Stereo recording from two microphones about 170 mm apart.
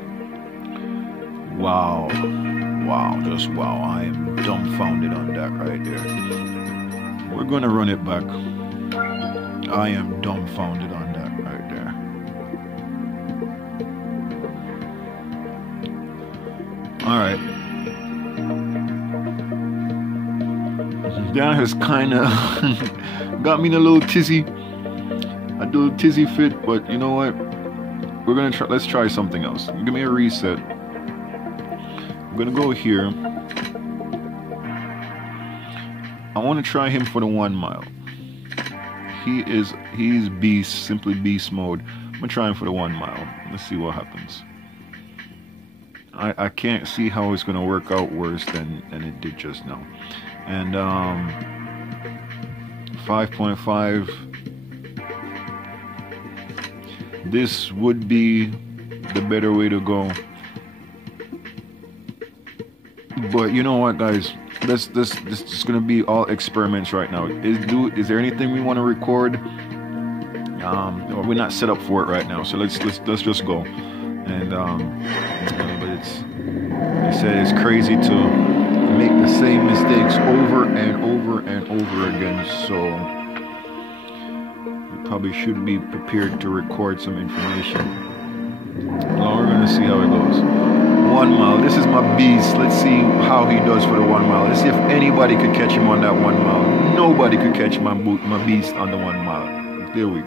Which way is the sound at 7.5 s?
5° right (ahead or behind).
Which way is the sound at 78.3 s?
45° left (ahead or behind).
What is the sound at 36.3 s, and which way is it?
Speech, 10° right (ahead or behind).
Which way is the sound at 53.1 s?
10° right (ahead or behind).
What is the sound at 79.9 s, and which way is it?
Speech, 30° left (ahead or behind).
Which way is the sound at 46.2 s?
10° right (ahead or behind).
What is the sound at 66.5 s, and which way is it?
Speech, 15° right (ahead or behind).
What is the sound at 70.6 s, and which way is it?
Speech, 5° right (ahead or behind).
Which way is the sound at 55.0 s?
45° left (ahead or behind).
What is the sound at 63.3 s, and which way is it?
Speech, 10° right (ahead or behind).